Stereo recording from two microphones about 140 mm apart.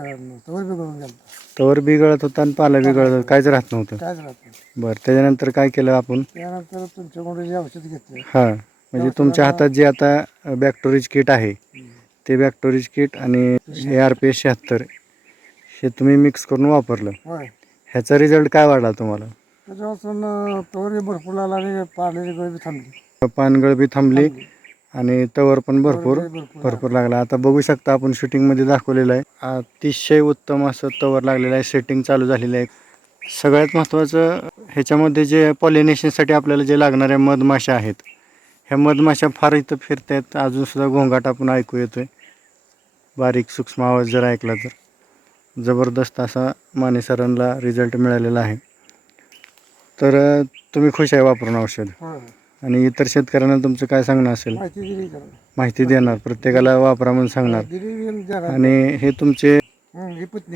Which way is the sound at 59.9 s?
15° left (ahead or behind).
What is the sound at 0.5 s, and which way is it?
Speech, 15° left (ahead or behind).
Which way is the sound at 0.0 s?
5° left (ahead or behind).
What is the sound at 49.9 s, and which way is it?
Speech, 5° left (ahead or behind).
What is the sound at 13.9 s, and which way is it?
Speech, 10° left (ahead or behind).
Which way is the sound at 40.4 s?
15° left (ahead or behind).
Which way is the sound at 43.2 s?
20° left (ahead or behind).